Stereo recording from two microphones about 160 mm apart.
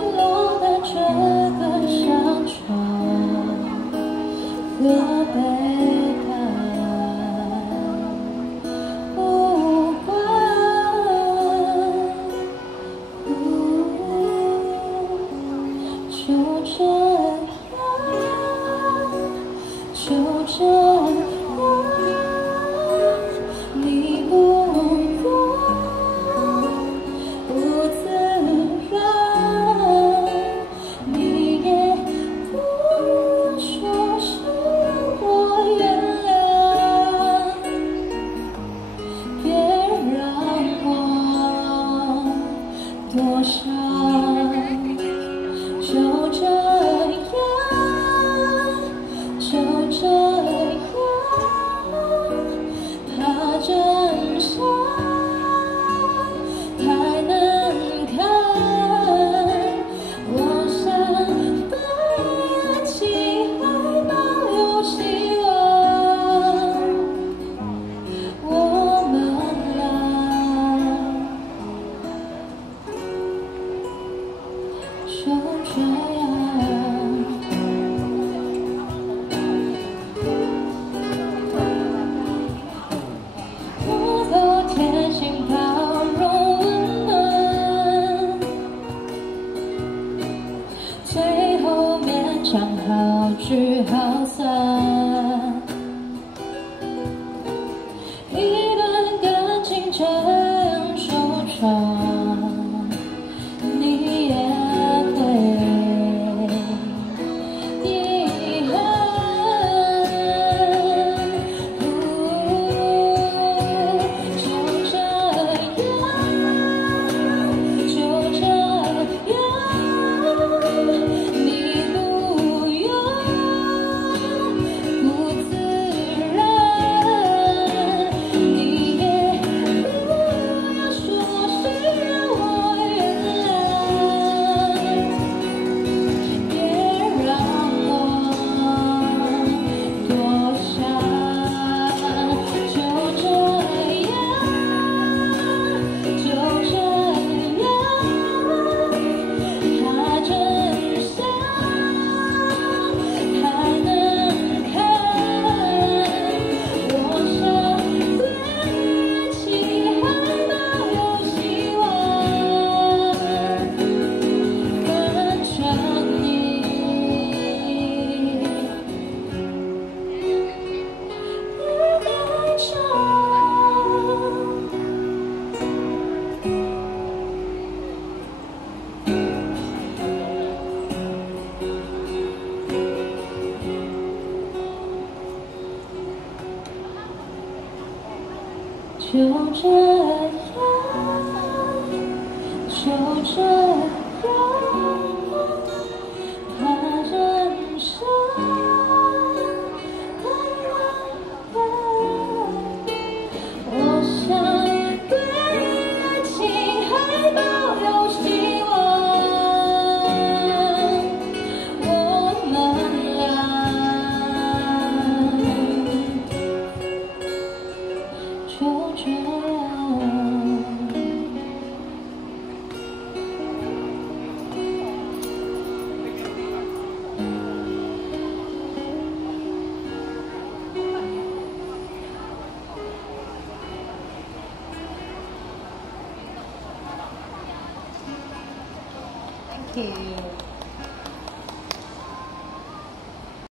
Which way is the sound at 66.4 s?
10° right (ahead or behind).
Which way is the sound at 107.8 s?
5° right (ahead or behind).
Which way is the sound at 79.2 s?
10° right (ahead or behind).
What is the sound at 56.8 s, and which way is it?
Music, 10° right (ahead or behind).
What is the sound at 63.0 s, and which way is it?
Music, 10° right (ahead or behind).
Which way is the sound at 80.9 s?
10° right (ahead or behind).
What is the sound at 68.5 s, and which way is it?
Music, 10° right (ahead or behind).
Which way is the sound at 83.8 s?
10° right (ahead or behind).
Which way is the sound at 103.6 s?
10° right (ahead or behind).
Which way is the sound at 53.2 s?
5° right (ahead or behind).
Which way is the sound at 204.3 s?
10° right (ahead or behind).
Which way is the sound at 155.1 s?
10° right (ahead or behind).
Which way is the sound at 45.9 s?
10° right (ahead or behind).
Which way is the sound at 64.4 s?
5° right (ahead or behind).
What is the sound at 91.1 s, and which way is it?
Music, 10° right (ahead or behind).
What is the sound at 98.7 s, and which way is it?
Music, 10° right (ahead or behind).